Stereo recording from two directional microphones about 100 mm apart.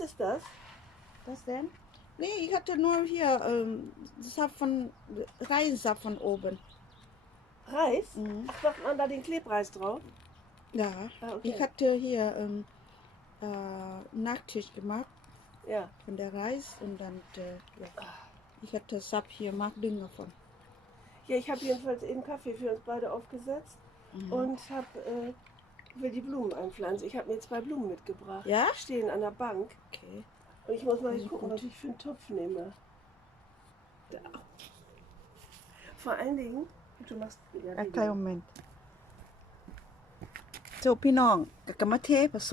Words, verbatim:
ist das? Was denn? Nee, ich hatte nur hier ähm, Zapfen, Reisapfen oben. Reis? Mhm. Ach, macht man da den Klebreis drauf? Ja, ah, okay. Ich hatte hier ähm, äh, Nachtisch gemacht. Ja. Von der Reis und dann, äh, ja. Ich hatte Sap hier, mag Dinge von. Ja, ich habe jedenfalls eben Kaffee für uns beide aufgesetzt mhm. und hab, äh, will die Blumen einpflanzen. Ich habe mir zwei Blumen mitgebracht. Ja? Stehen an der Bank. Okay. Und ich muss mal also gucken, gut. was ich für einen Topf nehme. Da. Vor allen Dingen, du machst ja, okay, Moment. โจพี่น้องกับกรรมเทพผสม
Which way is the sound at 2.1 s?
55° left (ahead or behind).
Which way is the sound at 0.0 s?
Centre (ahead or behind).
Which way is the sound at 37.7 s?
10° left (ahead or behind).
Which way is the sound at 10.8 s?
60° left (ahead or behind).